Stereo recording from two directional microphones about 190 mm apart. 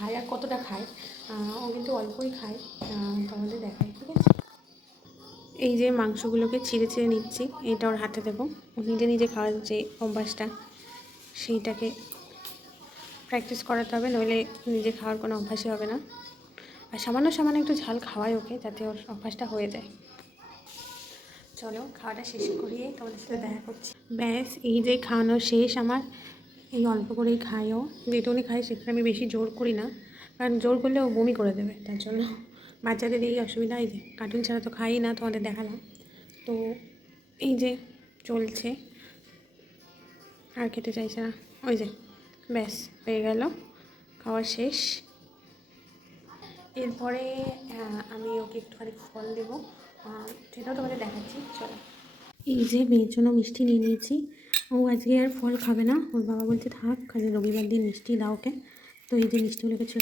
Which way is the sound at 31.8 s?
30° right (ahead or behind).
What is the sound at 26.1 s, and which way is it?
A woman's voice, 15° right (ahead or behind).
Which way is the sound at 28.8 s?
5° right (ahead or behind).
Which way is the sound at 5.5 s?
Centre (ahead or behind).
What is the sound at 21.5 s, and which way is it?
A woman's voice, 5° right (ahead or behind).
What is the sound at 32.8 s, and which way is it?
A woman's voice, 15° right (ahead or behind).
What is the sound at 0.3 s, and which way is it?
A woman's voice, centre (ahead or behind).